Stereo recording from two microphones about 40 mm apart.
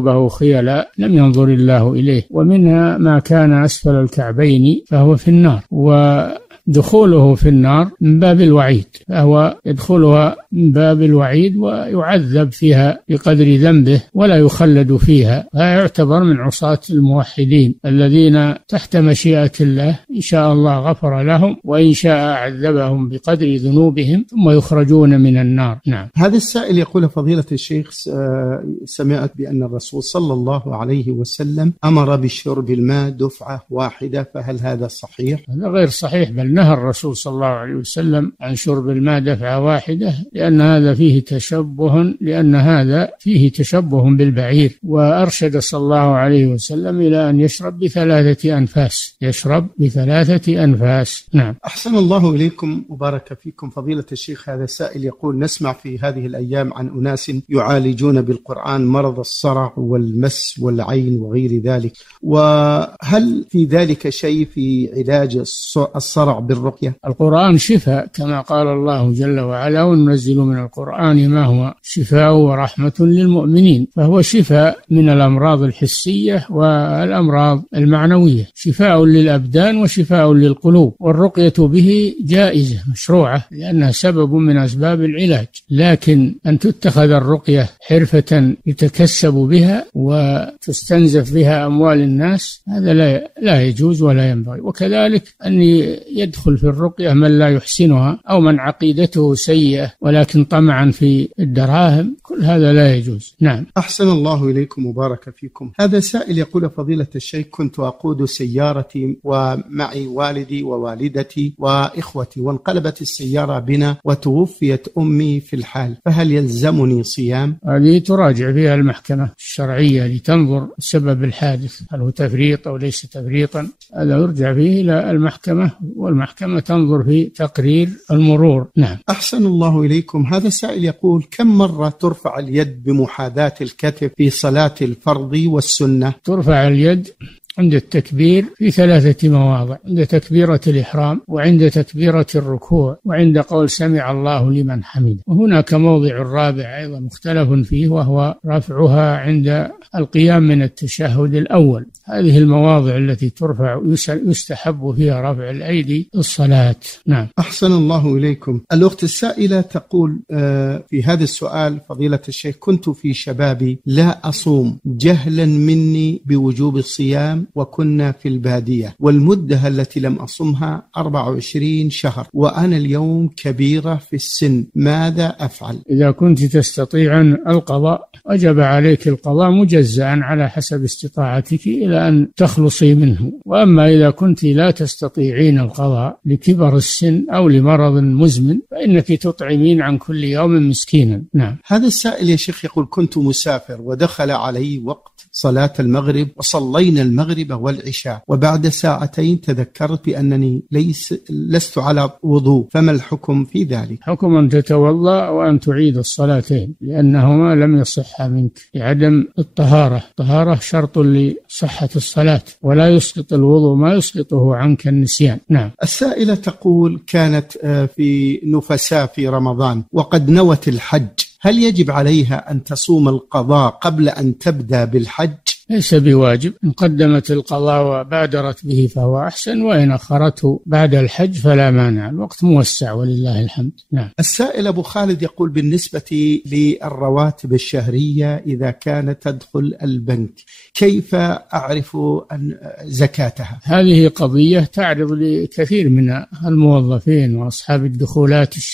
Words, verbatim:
ثوبه خيلاء لم ينظر الله إليه، ومنها ما كان أسفل الكعبين فهو في النار، ودخوله في النار من باب الوعيد، فهو يدخلها من باب الوعيد ويعذب فيها بقدر ذنبه ولا يخلد فيها. هذا يعتبر من عصاة الموحدين الذين تحت مشيئة الله، إن شاء الله غفر لهم وإن شاء عذبهم بقدر ذنوبهم ثم يخرجون من النار. نعم. هذا السائل يقول: فضيلة الشيخ، سمعت بأن الرسول صلى الله عليه وسلم أمر بشرب الماء دفعة واحدة، فهل هذا صحيح؟ هذا غير صحيح، بل نهى الرسول صلى الله عليه وسلم عن شرب الماء دفعة واحدة، لأن هذا فيه تشبه لأن هذا فيه تشبه بالبعير، وأرشد صلى الله عليه وسلم إلى أن يشرب بثلاثة أنفاس، يشرب بثلاثة أنفاس. نعم. أحسن الله إليكم وبارك فيكم فضيلة الشيخ. هذا سائل يقول: نسمع في هذه الأيام عن أناس يعالجون بالقرآن مرض الصرع والمس والعين وغير ذلك، وهل في ذلك شيء في علاج الصرع بالرقية؟ القرآن شفاء كما قال الله جل وعلا: وننزل من القرآن ما هو شفاء ورحمة للمؤمنين، فهو شفاء من الأمراض الحسية والأمراض المعنوية، شفاء للأبدان وشفاء للقلوب، والرقية به جائزة مشروعة لأنها سبب من أسباب العلاج، لكن أن تتخذ الرقية حرفة يتكسب بها وتستنزف بها أموال الناس هذا لا لا يجوز ولا ينبغي. وكذلك أن يدخل في الرقية من لا يحسنها أو من عقيدته سيئة ولكن طمعا في الدراهم، كل هذا لا يجوز. نعم. أحسن الله إليكم وبارك فيكم. هذا سائل يقول: فضيلة الشيخ، كنت أقود سيارتي ومعي والدي ووالدتي وإخوتي، وانقلبت السيارة بنا وتوفيت أمي في الحال، فهل يلزمني صيام؟ هذه تراجع فيها المحكمة الشرعية لتنظر سبب الحادث، هل هو تفريط أو ليس تفريطا، هذا يرجع فيه إلى المحكمة، والمحكمة تنظر في تقرير المرور. نعم. أحسن الله إليكم. هذا سائل يقول: كم مرة ترفع اليد بمحاذاة الكتف في صلاة الفرض والسنة؟ ترفع اليد عند التكبير في ثلاثة مواضع: عند تكبيرة الإحرام، وعند تكبيرة الركوع، وعند قول سمع الله لمن حمده. وهناك موضع الرابع أيضا مختلف فيه، وهو رفعها عند القيام من التشهد الأول. هذه المواضع التي ترفع يستحب فيها رفع الأيدي الصلاة. نعم. أحسن الله إليكم. الأخت السائلة تقول في هذا السؤال: فضيلة الشيخ، كنت في شبابي لا أصوم جهلا مني بوجوب الصيام، وكنا في البادية، والمدة التي لم أصمها أربعة وعشرين شهر، وأنا اليوم كبيرة في السن، ماذا أفعل؟ إذا كنت تستطيع القضاء وجب عليك القضاء مجزأ على حسب استطاعتك إلى أن تخلصي منه. وأما إذا كنت لا تستطيعين القضاء لكبر السن أو لمرض مزمن فإنك تطعمين عن كل يوم مسكينا. نعم. هذا السائل يا شيخ يقول: كنت مسافر ودخل علي وقت صلاة المغرب، وصلينا المغرب والعشاء، وبعد ساعتين تذكرت بأنني ليس لست على وضوء، فما الحكم في ذلك؟ حكم أن تتوضأ وأن تعيد الصلاتين، لأنهما لم يصح منك لعدم الطهارة. الطهارة شرط لصحة الصلاة، ولا يسقط الوضوء ما يسقطه عنك النسيان. نعم. السائلة تقول: كانت في نفساء في رمضان وقد نوت الحج، هل يجب عليها أن تصوم القضاء قبل أن تبدأ بالحج؟ ليس بواجب، إن قدمت القضاء وبادرت به فهو أحسن، وإن أخرته بعد الحج فلا مانع، الوقت موسع ولله الحمد. نعم. السائل أبو خالد يقول: بالنسبة للرواتب الشهرية إذا كانت تدخل البنك كيف أعرف أن زكاتها؟ هذه قضية تعرض لكثير من الموظفين وأصحاب الدخولات الشهرية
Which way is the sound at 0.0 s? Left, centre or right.
Centre.